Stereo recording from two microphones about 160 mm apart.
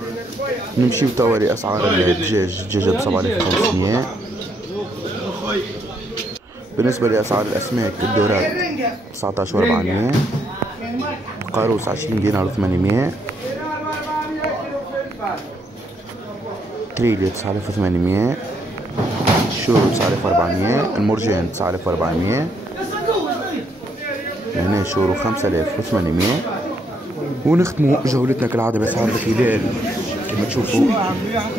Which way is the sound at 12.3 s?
15° right (ahead or behind).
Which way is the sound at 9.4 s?
15° right (ahead or behind).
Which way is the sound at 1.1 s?
20° right (ahead or behind).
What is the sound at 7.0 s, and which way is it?
Speech, 20° right (ahead or behind).